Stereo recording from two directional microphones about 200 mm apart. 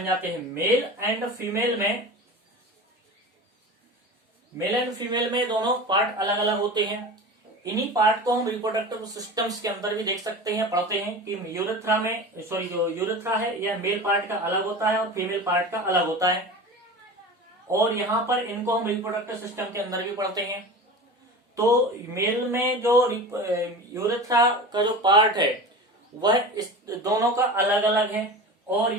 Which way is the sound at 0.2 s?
10° right (ahead or behind).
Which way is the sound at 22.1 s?
15° right (ahead or behind).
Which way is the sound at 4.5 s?
20° right (ahead or behind).